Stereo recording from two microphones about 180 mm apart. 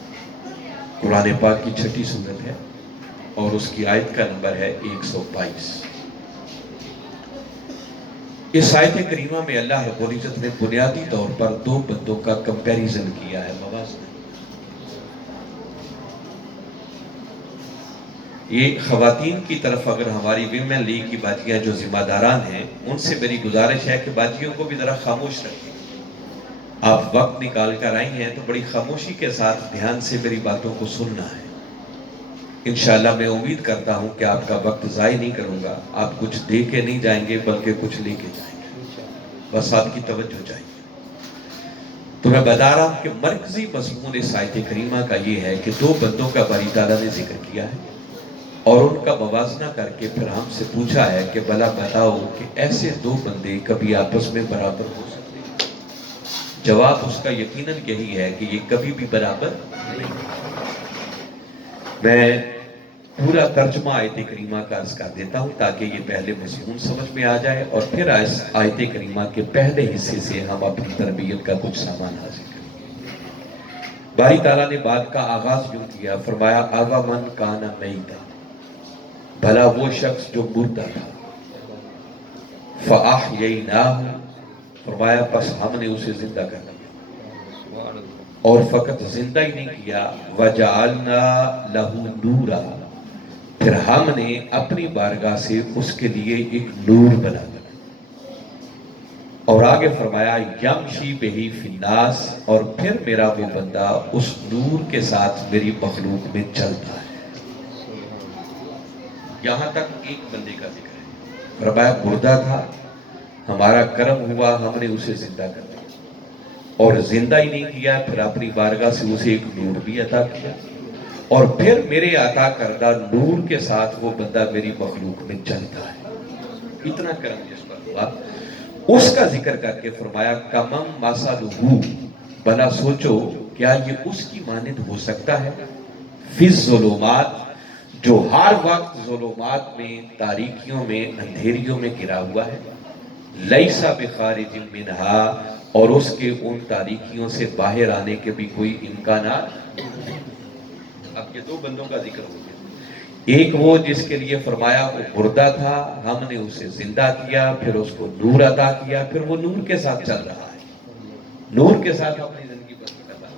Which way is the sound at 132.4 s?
45° left (ahead or behind).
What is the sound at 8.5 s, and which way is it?
A man's voice, 50° left (ahead or behind).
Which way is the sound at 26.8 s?
45° left (ahead or behind).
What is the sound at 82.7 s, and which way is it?
A man's voice, 45° left (ahead or behind).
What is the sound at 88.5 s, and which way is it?
A man's voice, 45° left (ahead or behind).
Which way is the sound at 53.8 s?
45° left (ahead or behind).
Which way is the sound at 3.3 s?
45° left (ahead or behind).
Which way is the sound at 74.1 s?
45° left (ahead or behind).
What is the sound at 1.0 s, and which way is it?
A man's voice, 45° left (ahead or behind).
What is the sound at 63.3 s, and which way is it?
A man's voice, 45° left (ahead or behind).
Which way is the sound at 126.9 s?
45° left (ahead or behind).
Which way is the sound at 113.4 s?
45° left (ahead or behind).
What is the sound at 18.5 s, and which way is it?
A man's voice, 45° left (ahead or behind).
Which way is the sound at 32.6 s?
45° left (ahead or behind).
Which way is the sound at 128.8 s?
45° left (ahead or behind).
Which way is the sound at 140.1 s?
45° left (ahead or behind).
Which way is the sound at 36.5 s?
45° left (ahead or behind).